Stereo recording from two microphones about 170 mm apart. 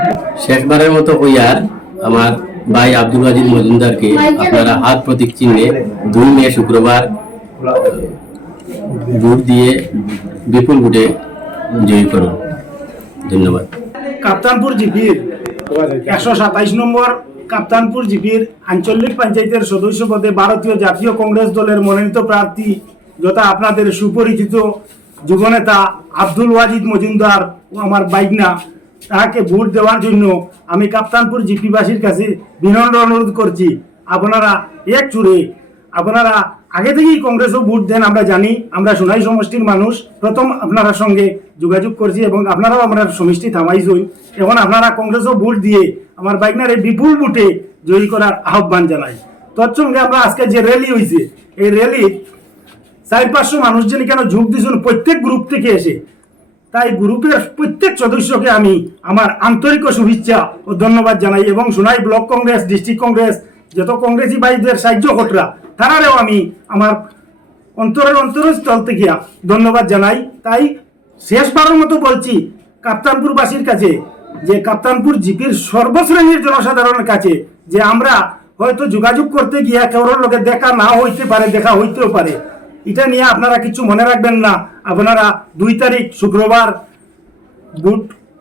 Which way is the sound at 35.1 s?
15° right (ahead or behind).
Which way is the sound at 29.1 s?
10° right (ahead or behind).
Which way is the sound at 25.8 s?
15° right (ahead or behind).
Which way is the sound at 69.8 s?
15° right (ahead or behind).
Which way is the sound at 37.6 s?
15° right (ahead or behind).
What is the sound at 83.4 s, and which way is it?
A man's voice, 15° right (ahead or behind).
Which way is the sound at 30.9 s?
15° right (ahead or behind).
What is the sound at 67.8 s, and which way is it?
A man's voice, 10° right (ahead or behind).